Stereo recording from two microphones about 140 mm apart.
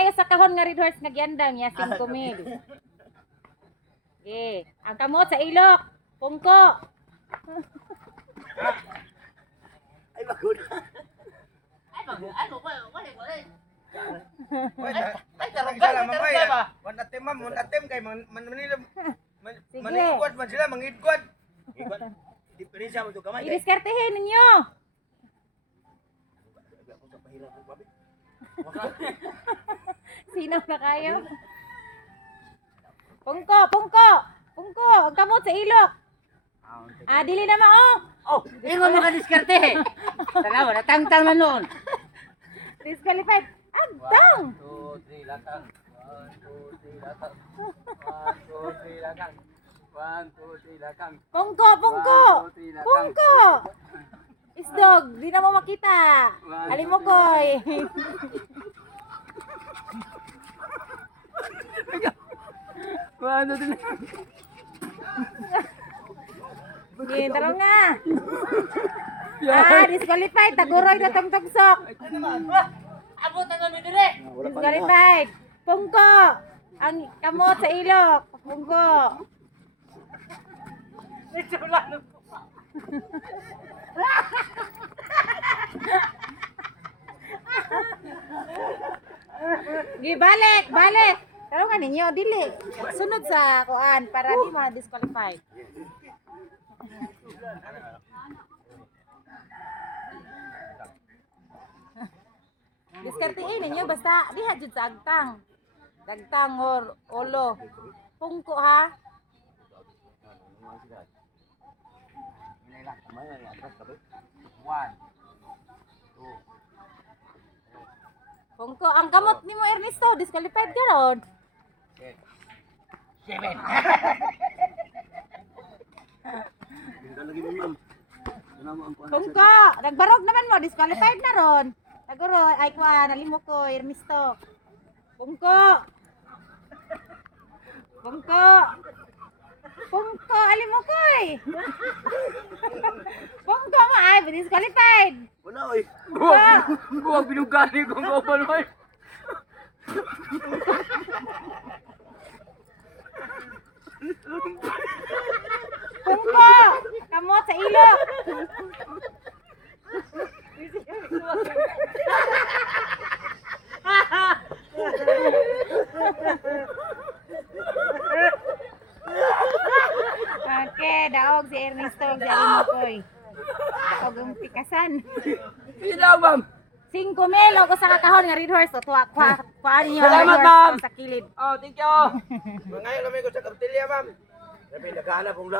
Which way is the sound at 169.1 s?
10° right (ahead or behind).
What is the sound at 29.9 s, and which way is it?
Speech, 60° left (ahead or behind).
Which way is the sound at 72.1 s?
40° right (ahead or behind).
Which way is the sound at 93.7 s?
65° left (ahead or behind).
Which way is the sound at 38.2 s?
25° left (ahead or behind).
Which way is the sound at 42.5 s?
35° left (ahead or behind).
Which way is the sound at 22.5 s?
10° right (ahead or behind).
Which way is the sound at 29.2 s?
65° left (ahead or behind).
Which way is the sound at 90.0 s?
85° left.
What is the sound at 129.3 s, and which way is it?
A woman's voice, 90° left.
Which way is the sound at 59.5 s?
20° right (ahead or behind).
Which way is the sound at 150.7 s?
10° right (ahead or behind).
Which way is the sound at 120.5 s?
35° left (ahead or behind).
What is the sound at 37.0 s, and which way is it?
A woman's voice, 70° left (ahead or behind).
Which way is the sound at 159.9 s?
10° right (ahead or behind).